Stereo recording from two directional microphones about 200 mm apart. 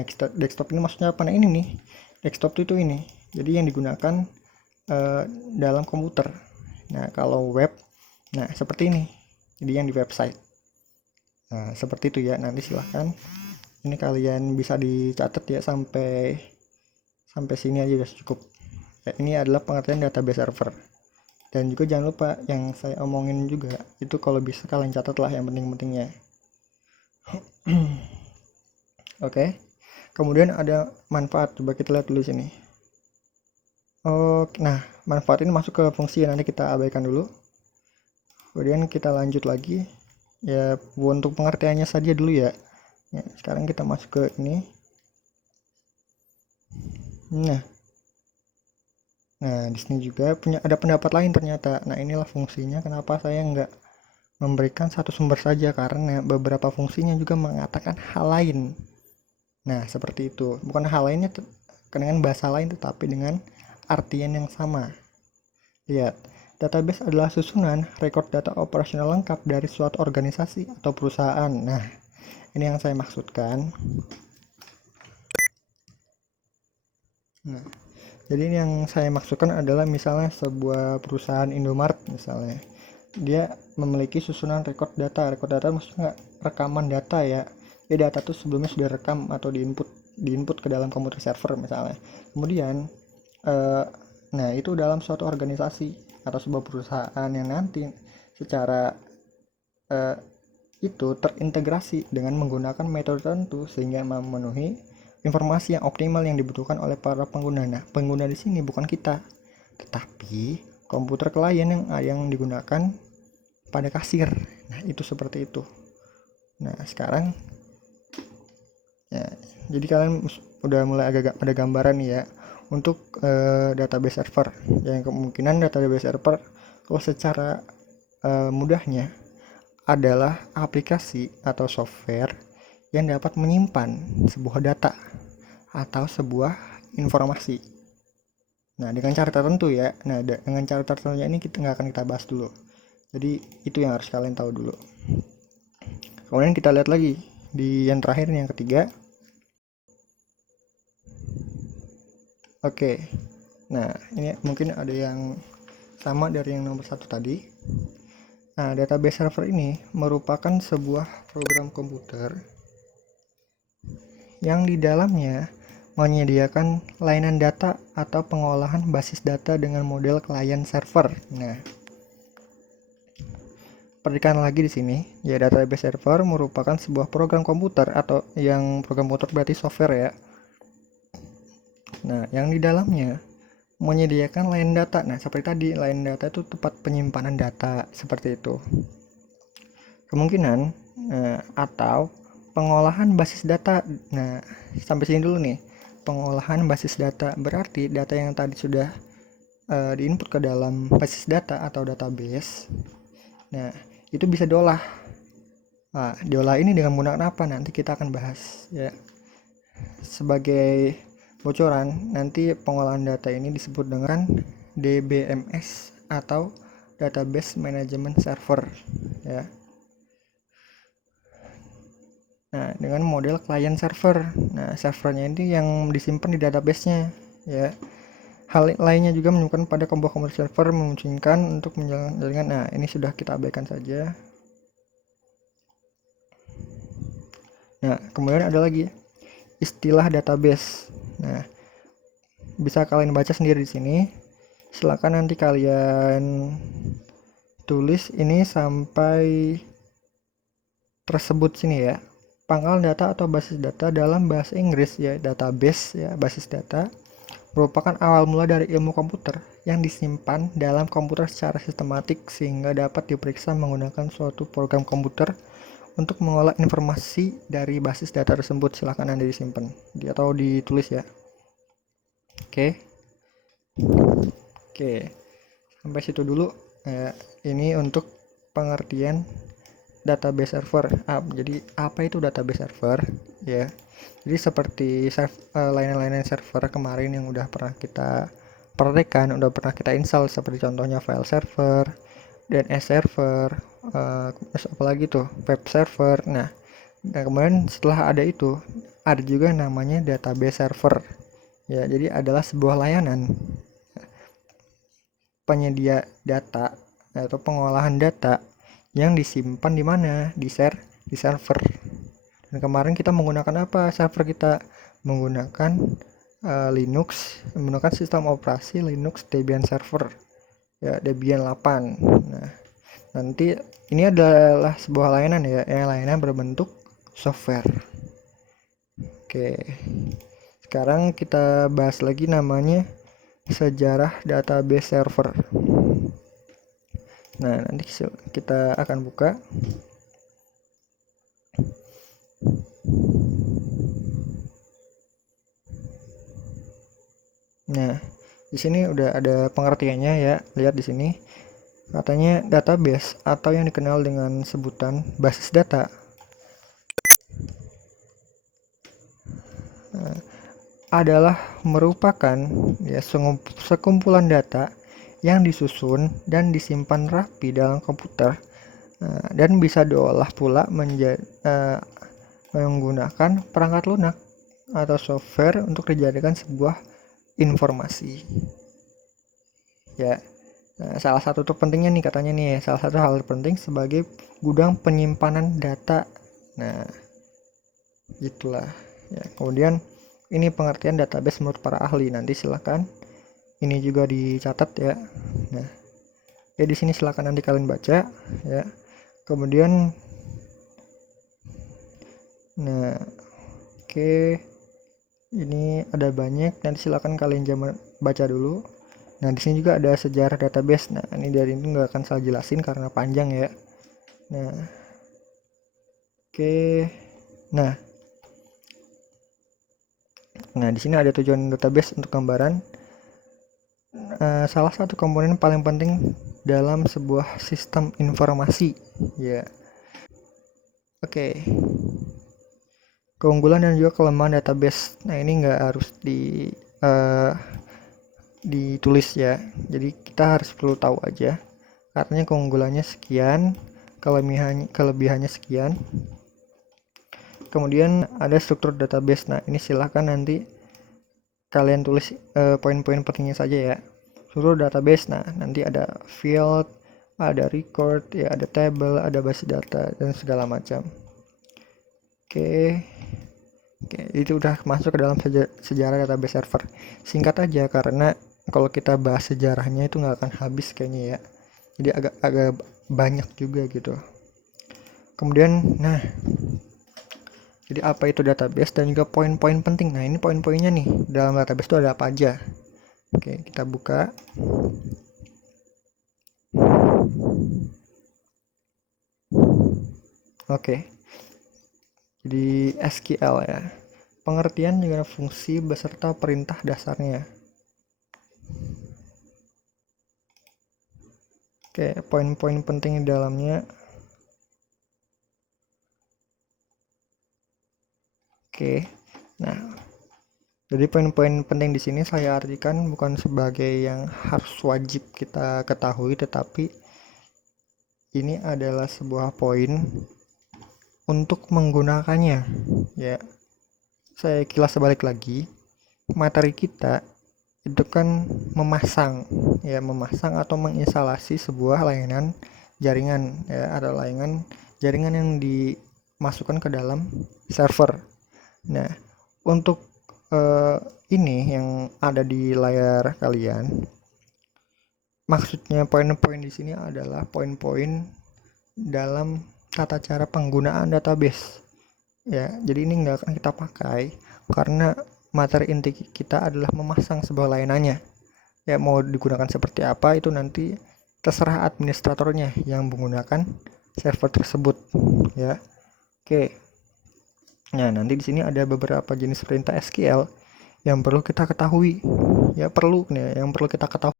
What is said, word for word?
Desktop, desktop ini maksudnya apa? Nah ini nih, desktop itu ini. Jadi yang digunakan uh, dalam komputer. Nah kalau web, nah seperti ini. Jadi yang di website. Nah seperti itu ya. Nanti silahkan. Ini kalian bisa dicatat ya sampai sampai sini aja udah cukup. Ya, ini adalah pengertian database server. Dan juga jangan lupa yang saya omongin juga itu kalau bisa kalian catat lah yang penting-pentingnya. Oke. Okay. Kemudian ada manfaat. Coba kita lihat dulu sini. Oke, nah manfaat ini masuk ke fungsi, nanti kita abaikan dulu. Kemudian kita lanjut lagi. Ya untuk pengertiannya saja dulu ya. Ya, sekarang kita masuk ke ini. Nah, nah di sini juga punya ada pendapat lain ternyata. Nah inilah fungsinya. Kenapa saya nggak memberikan satu sumber saja? Karena beberapa fungsinya juga mengatakan hal lain. Nah seperti itu. Bukan hal lainnya dengan bahasa lain, tetapi dengan artian yang sama. Lihat, database adalah susunan rekod data operasional lengkap dari suatu organisasi atau perusahaan. Nah ini yang saya maksudkan. Nah, jadi ini yang saya maksudkan adalah misalnya sebuah perusahaan Indomaret misalnya, dia memiliki susunan rekod data. Rekod data maksudnya rekaman data ya. Jadi data itu sebelumnya sudah rekam atau diinput diinput ke dalam komputer server misalnya. Kemudian, eh, nah itu dalam suatu organisasi atau sebuah perusahaan yang nanti secara eh, itu terintegrasi dengan menggunakan metode tertentu sehingga memenuhi informasi yang optimal yang dibutuhkan oleh para pengguna. Nah, pengguna di sini bukan kita, tetapi komputer klien yang yang digunakan pada kasir. Nah, itu seperti itu. Nah, sekarang ya, jadi kalian udah mulai agak ada gambaran nih ya untuk uh, database server. Yang kemungkinan database server kalau secara uh, mudahnya adalah aplikasi atau software yang dapat menyimpan sebuah data atau sebuah informasi. Nah, dengan cara tertentu ya. Nah, dengan cara tertentunya ini kita nggak akan kita bahas dulu. Jadi itu yang harus kalian tahu dulu. Kemudian kita lihat lagi di yang terakhir, yang ketiga. Oke. Nah, ini mungkin ada yang sama dari yang nomor satu tadi. Nah, database server ini merupakan sebuah program komputer yang di dalamnya menyediakan layanan data atau pengolahan basis data dengan model client server. Nah, perhatikan lagi di sini, ya database server merupakan sebuah program komputer atau yang program komputer berarti software ya. Nah, yang di dalamnya menyediakan layanan data. Nah, seperti tadi, layanan data itu tempat penyimpanan data seperti itu. Kemungkinan eh, atau pengolahan basis data. Nah, sampai sini dulu nih. Pengolahan basis data berarti data yang tadi sudah uh, diinput ke dalam basis data atau database. Nah, itu bisa diolah. Nah, diolah ini dengan menggunakan apa? Nanti kita akan bahas ya. Sebagai bocoran, nanti pengolahan data ini disebut dengan D B M S atau Database Management Server ya. Nah, dengan model client server. Nah, servernya ini yang disimpan di database-nya ya. Hal lainnya juga menemukan pada kompo komputer server memungkinkan untuk menjalankan. Nah, ini sudah kita abaikan saja. Nah, kemudian ada lagi istilah database. Nah, bisa kalian baca sendiri di sini. Silakan nanti kalian tulis ini sampai tersebut sini ya. Pangkal data atau basis data dalam bahasa Inggris ya, database ya, basis data merupakan awal mula dari ilmu komputer yang disimpan dalam komputer secara sistematik sehingga dapat diperiksa menggunakan suatu program komputer untuk mengolah informasi dari basis data tersebut. Silahkan Anda disimpan di, atau ditulis ya. Oke. Oke. Sampai situ dulu ya, ini untuk pengertian database server. Ah, jadi apa itu database server ya? Jadi seperti uh, layanan-layanan server kemarin yang udah pernah kita praktekkan, udah pernah kita install seperti contohnya file server, D N S server, uh, apalagi tuh web server. Nah, dan kemudian setelah ada itu ada juga namanya database server. Ya, jadi adalah sebuah layanan penyedia data atau pengolahan data yang disimpan di mana? Di ser di server. Dan kemarin kita menggunakan apa? Server kita menggunakan uh, Linux, menggunakan sistem operasi Linux Debian server. Ya, Debian delapan. Nah, nanti ini adalah sebuah layanan ya, yang layanan berbentuk software. Oke. Sekarang kita bahas lagi namanya sejarah database server. Nah, nanti kita akan buka. Nah, di sini udah ada pengertiannya ya. Lihat di sini. Katanya database atau yang dikenal dengan sebutan basis data. Nah, adalah merupakan ya sekumpulan data yang disusun dan disimpan rapi dalam komputer uh, dan bisa diolah pula menjadi uh, menggunakan perangkat lunak atau software untuk dijadikan sebuah informasi. Ya, nah, salah satu terpentingnya nih katanya nih, salah satu hal terpenting sebagai gudang penyimpanan data. Nah, itulah. Ya, kemudian ini pengertian database menurut para ahli. Nanti silakan ini juga dicatat ya. Nah, ya di sini silakan nanti kalian baca ya. Kemudian nah, oke. Okay. Ini ada banyak, nanti silakan kalian jaman baca dulu. Nah, di sini juga ada sejarah database. Nah, ini dari ini nggak akan saya jelasin karena panjang ya. Nah, oke. Okay. Nah, Nah, di sini ada tujuan database untuk gambaran. Uh, salah satu komponen paling penting dalam sebuah sistem informasi, ya. Oke. Okay. Keunggulan dan juga kelemahan database. Nah, ini nggak harus di uh, ditulis ya. Jadi kita harus perlu tahu aja. Karena keunggulannya sekian, kelebihannya kelebihannya sekian. Kemudian ada struktur database. Nah, ini silahkan nanti kalian tulis uh, poin-poin pentingnya saja ya. Struktur database. Nah, nanti ada field, ada record, ya ada table, ada basis data dan segala macam. Oke. Oke, itu udah masuk ke dalam sejarah database server. Singkat aja karena kalau kita bahas sejarahnya itu nggak akan habis kayaknya ya. Jadi agak agak banyak juga gitu. Kemudian, nah, jadi apa itu database dan juga poin-poin penting. Nah, ini poin-poinnya nih. Dalam database itu ada apa aja. Oke, kita buka. Oke. Jadi S Q L ya. Pengertian dengan fungsi beserta perintah dasarnya. Oke, poin-poin penting di dalamnya. Oke, nah, jadi poin-poin penting di sini saya artikan bukan sebagai yang harus wajib kita ketahui, tetapi ini adalah sebuah poin untuk menggunakannya. Ya, saya kilas sebalik lagi, materi kita itu kan memasang, ya memasang atau menginstalasi sebuah layanan jaringan, ya ada layanan jaringan yang dimasukkan ke dalam server. Nah, untuk uh, ini yang ada di layar kalian, maksudnya poin-poin di sini adalah poin-poin dalam tata cara penggunaan database. Ya, jadi ini nggak akan kita pakai karena materi inti kita adalah memasang sebuah layanannya. Ya, mau digunakan seperti apa itu nanti terserah administratornya yang menggunakan server tersebut. Ya, oke. Nah, nanti di sini ada beberapa jenis perintah S Q L yang perlu kita ketahui. Ya, perlu nih, yang perlu kita ketahui.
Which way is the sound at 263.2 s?
40° left (ahead or behind).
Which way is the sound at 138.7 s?
45° left (ahead or behind).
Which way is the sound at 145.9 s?
40° left (ahead or behind).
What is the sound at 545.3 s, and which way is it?
Speech, 45° left (ahead or behind).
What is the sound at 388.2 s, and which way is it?
Speech, 50° left (ahead or behind).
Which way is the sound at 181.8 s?
45° left (ahead or behind).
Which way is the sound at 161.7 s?
45° left (ahead or behind).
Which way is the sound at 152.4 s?
40° left (ahead or behind).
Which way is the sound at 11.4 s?
45° left (ahead or behind).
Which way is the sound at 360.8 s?
45° left (ahead or behind).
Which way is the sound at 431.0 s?
50° left (ahead or behind).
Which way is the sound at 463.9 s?
50° left (ahead or behind).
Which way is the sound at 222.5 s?
45° left (ahead or behind).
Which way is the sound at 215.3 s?
50° left (ahead or behind).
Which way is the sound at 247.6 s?
40° left (ahead or behind).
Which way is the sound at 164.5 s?
45° left (ahead or behind).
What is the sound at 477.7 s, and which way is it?
Speech, 50° left (ahead or behind).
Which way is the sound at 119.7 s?
40° left (ahead or behind).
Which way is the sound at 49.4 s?
35° left (ahead or behind).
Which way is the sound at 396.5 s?
45° left (ahead or behind).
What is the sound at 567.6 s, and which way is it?
Speech, 35° left (ahead or behind).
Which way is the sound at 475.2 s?
45° left (ahead or behind).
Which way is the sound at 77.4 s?
35° left (ahead or behind).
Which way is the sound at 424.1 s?
45° left (ahead or behind).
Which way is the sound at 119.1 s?
40° left (ahead or behind).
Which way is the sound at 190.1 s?
35° left (ahead or behind).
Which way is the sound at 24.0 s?
40° left (ahead or behind).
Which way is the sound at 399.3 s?
40° left (ahead or behind).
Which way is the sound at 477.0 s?
50° left (ahead or behind).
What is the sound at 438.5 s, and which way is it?
A man's voice, 45° left (ahead or behind).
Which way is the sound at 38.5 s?
40° left (ahead or behind).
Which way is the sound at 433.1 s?
40° left (ahead or behind).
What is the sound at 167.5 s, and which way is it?
Speech, 40° left (ahead or behind).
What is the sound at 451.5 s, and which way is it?
A man's voice, 45° left (ahead or behind).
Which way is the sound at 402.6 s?
45° left (ahead or behind).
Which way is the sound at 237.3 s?
45° left (ahead or behind).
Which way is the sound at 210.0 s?
40° left (ahead or behind).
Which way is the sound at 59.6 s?
45° left (ahead or behind).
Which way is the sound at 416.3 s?
40° left (ahead or behind).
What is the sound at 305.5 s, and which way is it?
Speech, 45° left (ahead or behind).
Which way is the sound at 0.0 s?
40° left (ahead or behind).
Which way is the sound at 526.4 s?
45° left (ahead or behind).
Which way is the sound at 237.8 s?
45° left (ahead or behind).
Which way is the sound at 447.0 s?
40° left (ahead or behind).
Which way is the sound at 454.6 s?
40° left (ahead or behind).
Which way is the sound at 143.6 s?
35° left (ahead or behind).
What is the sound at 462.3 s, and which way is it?
Speech, 40° left (ahead or behind).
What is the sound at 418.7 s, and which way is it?
Squish, 45° left (ahead or behind).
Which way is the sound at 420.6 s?
40° left (ahead or behind).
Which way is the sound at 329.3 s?
45° left (ahead or behind).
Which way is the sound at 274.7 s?
45° left (ahead or behind).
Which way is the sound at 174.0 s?
45° left (ahead or behind).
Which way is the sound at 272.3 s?
45° left (ahead or behind).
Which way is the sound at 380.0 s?
45° left (ahead or behind).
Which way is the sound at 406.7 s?
40° left (ahead or behind).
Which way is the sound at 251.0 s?
45° left (ahead or behind).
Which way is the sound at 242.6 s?
40° left (ahead or behind).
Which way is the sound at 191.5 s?
40° left (ahead or behind).